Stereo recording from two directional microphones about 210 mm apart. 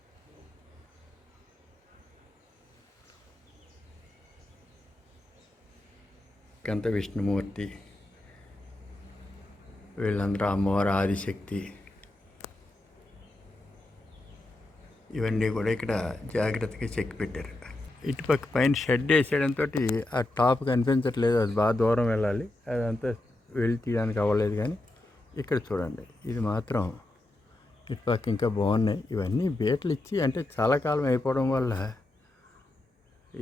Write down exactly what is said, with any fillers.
కంత విష్ణుమూర్తి, వీళ్ళందరూ అమ్మవారు ఆదిశక్తి. ఇవన్నీ కూడా ఇక్కడ జాగ్రత్తగా చెక్కి పెట్టారు. ఇటుపక్క పైన షెడ్ వేసేయడంతో ఆ టాప్ కనిపించట్లేదు, అది బాగా దూరం వెళ్ళాలి, అదంతా వెళ్ళి తీయడానికి అవ్వలేదు. కానీ ఇక్కడ చూడండి, ఇది మాత్రం ఇటుపక్క ఇంకా బాగున్నాయి. ఇవన్నీ బేట్లు ఇచ్చి అంటే చాలా కాలం అయిపోవడం వల్ల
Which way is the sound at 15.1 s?
Centre (ahead or behind).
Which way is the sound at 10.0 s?
5° left (ahead or behind).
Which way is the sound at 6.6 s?
5° left (ahead or behind).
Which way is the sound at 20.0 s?
20° left (ahead or behind).